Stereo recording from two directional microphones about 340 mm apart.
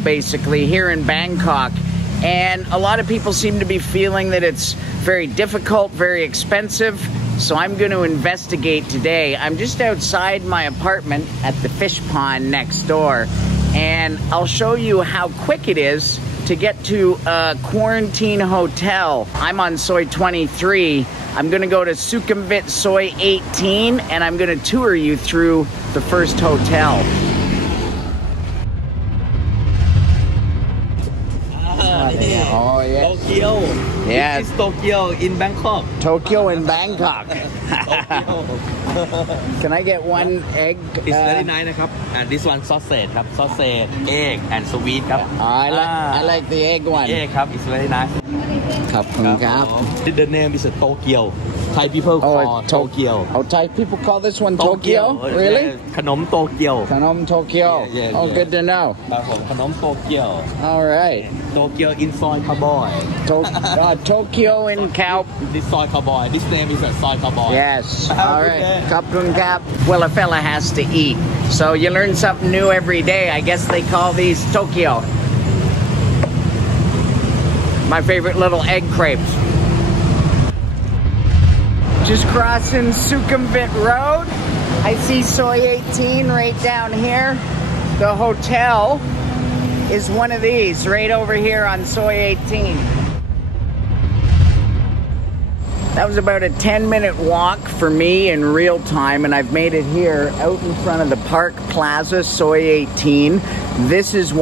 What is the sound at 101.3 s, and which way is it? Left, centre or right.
Speech, centre.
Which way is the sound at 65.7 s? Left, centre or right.
Centre.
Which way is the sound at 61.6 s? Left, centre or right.
Left.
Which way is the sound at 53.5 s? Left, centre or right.
Centre.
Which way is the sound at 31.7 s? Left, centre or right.
Right.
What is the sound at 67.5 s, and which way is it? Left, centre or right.
Speech, centre.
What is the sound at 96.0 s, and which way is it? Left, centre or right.
Speech, centre.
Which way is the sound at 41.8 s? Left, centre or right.
Left.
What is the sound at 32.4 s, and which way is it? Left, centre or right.
Speech, right.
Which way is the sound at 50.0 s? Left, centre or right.
Left.